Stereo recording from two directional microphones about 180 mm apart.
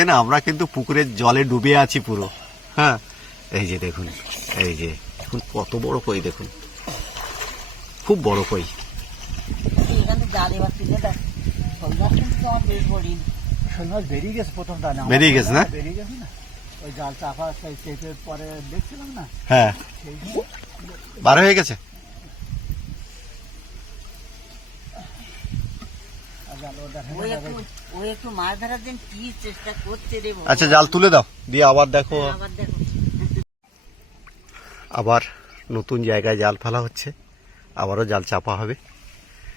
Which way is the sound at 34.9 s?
Centre (ahead or behind).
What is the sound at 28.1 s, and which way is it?
Speech, 60° right (ahead or behind).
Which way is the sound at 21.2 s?
Centre (ahead or behind).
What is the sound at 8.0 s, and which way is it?
A man's voice, centre (ahead or behind).